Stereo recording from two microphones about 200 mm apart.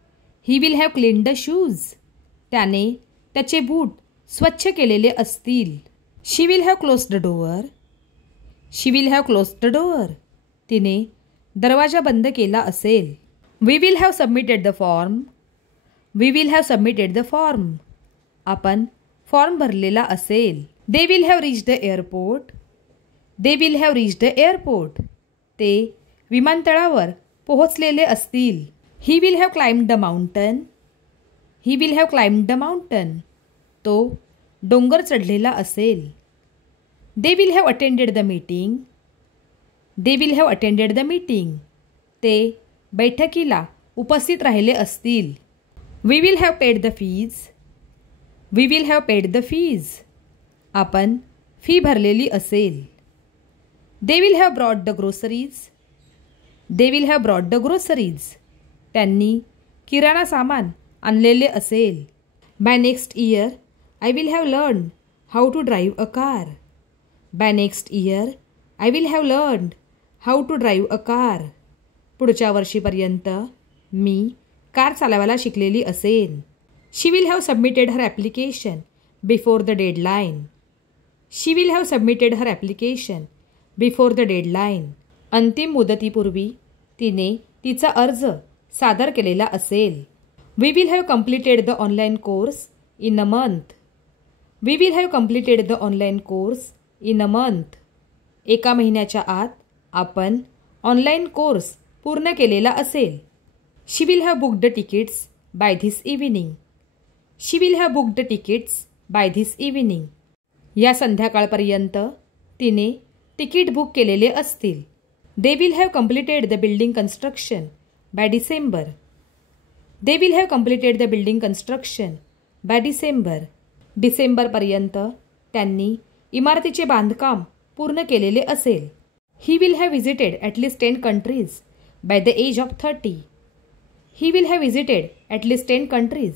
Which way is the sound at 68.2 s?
45° left (ahead or behind).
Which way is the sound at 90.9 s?
40° left (ahead or behind).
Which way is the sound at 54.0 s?
45° left (ahead or behind).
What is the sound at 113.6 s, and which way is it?
A woman's voice, 45° left (ahead or behind).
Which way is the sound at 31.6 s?
45° left (ahead or behind).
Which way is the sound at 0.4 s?
50° left (ahead or behind).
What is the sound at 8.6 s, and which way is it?
A woman's voice, 50° left (ahead or behind).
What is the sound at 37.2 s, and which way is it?
A woman's voice, 45° left (ahead or behind).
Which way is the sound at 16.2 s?
45° left (ahead or behind).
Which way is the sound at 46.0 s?
45° left (ahead or behind).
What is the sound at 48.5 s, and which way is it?
A woman's voice, 45° left (ahead or behind).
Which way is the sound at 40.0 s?
45° left (ahead or behind).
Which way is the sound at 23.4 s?
45° left (ahead or behind).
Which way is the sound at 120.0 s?
40° left (ahead or behind).